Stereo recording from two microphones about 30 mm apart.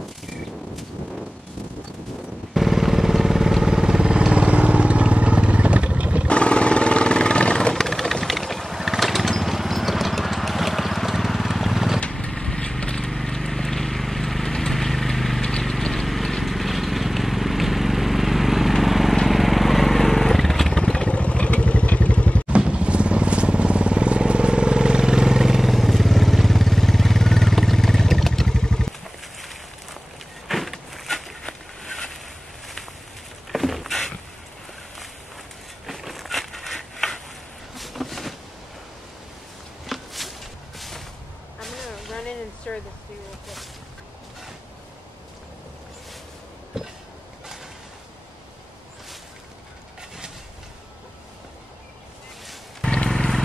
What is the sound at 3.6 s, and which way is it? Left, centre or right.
Vehicle, right.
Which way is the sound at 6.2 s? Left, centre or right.
Left.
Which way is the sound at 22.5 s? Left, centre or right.
Right.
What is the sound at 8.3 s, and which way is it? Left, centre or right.
Vehicle, centre.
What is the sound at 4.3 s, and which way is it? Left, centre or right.
Vehicle, right.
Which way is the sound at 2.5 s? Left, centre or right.
Centre.